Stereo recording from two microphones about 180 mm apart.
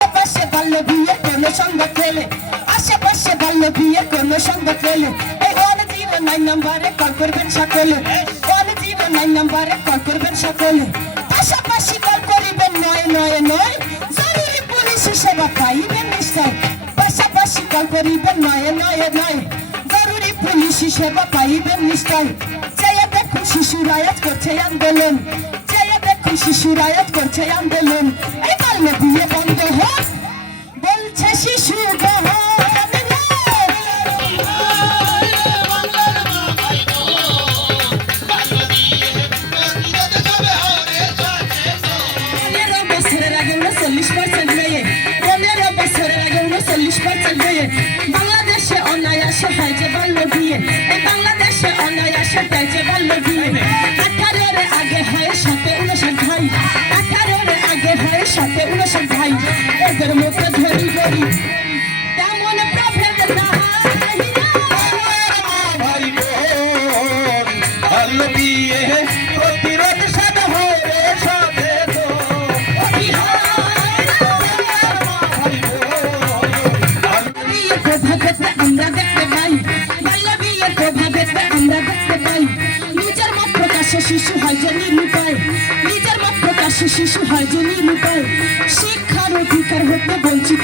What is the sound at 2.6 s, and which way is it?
Music, 40° left (ahead or behind).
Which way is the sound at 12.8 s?
40° left (ahead or behind).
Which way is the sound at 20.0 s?
40° left (ahead or behind).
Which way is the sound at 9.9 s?
40° left (ahead or behind).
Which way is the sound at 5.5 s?
40° left (ahead or behind).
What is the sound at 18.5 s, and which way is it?
Music, 40° left (ahead or behind).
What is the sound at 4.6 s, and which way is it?
Speech, 15° left (ahead or behind).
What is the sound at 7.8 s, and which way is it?
Speech, 40° left (ahead or behind).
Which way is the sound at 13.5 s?
40° left (ahead or behind).